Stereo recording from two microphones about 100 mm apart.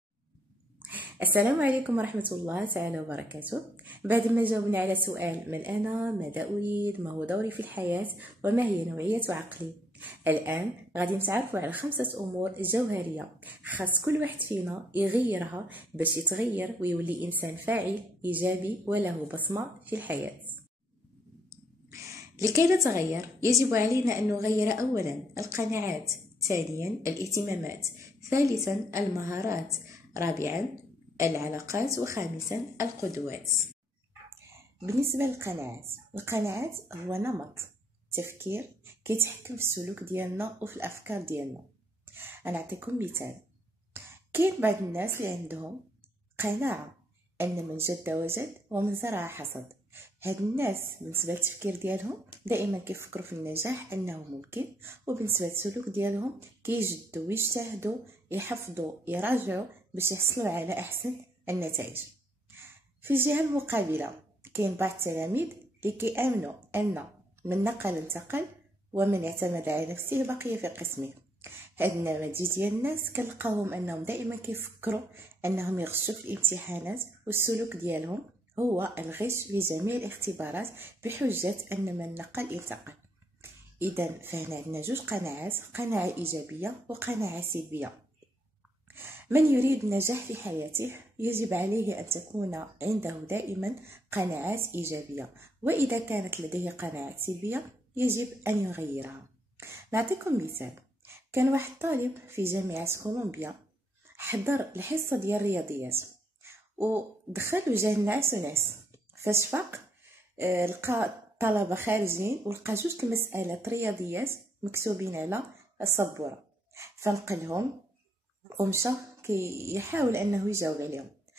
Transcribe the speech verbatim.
السلام عليكم ورحمة الله تعالى وبركاته. بعد ما جاوبنا على سؤال من أنا، ماذا أريد، ما هو دوري في الحياة، وما هي نوعية عقلي، الآن غادي نتعرفوا على خمسة أمور جوهرية خاص كل واحد فينا يغيرها باش يتغير ويولي إنسان فاعل إيجابي وله بصمة في الحياة. لكي نتغير يجب علينا أن نغير أولا القناعات، ثانيا الاهتمامات، ثالثا المهارات، رابعا العلاقات، وخامسا القدوات. بالنسبة للقناعات، القناعات هو نمط تفكير كيتحكم في السلوك ديالنا وفي الافكار ديالنا. انا نعطيكم مثال. كاين بعض الناس اللي عندهم قناعه ان من جد وجد ومن زرع حصد. هاد الناس بالنسبه للتفكير ديالهم دائما كيفكروا في النجاح انه ممكن، وبالنسبه للسلوك ديالهم كيجدوا ويجتهدوا يحفظوا يراجعوا باش يحصلوا على احسن النتائج. في الجهه المقابله كاين بعض التلاميذ اللي كيامنوا ان من نقل انتقل ومن اعتمد على نفسه بقي في قسمه. هاد النماذج ديال الناس كنلقاوهم انهم دائما كيفكروا انهم يغشوا في الامتحانات، والسلوك ديالهم هو الغش في جميع الاختبارات بحجه ان من نقل انتقل. اذا فهنا عندنا جوج قناعات، قناعه ايجابيه وقناعه سلبيه. من يريد النجاح في حياته يجب عليه أن تكون عنده دائما قناعات إيجابية، وإذا كانت لديه قناعات سلبية يجب أن يغيرها. نعطيكم مثال. كان واحد طالب في جامعة كولومبيا حضر الحصة ديال الرياضيات ودخل وجاه النعاس ونعس. فاش فاق لقى الطلبة خارجين ولقى جوج المسألات رياضيات مكتوبين على السبورة، فنقلهم ومشى كيحاول انه يجاوب عليهم.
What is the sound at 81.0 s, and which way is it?
Speech, 20° right (ahead or behind).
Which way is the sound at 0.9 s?
15° right (ahead or behind).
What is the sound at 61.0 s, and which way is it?
Speech, 20° right (ahead or behind).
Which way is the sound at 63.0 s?
20° right (ahead or behind).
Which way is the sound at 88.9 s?
25° right (ahead or behind).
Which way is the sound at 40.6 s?
25° right (ahead or behind).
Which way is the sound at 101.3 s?
25° right (ahead or behind).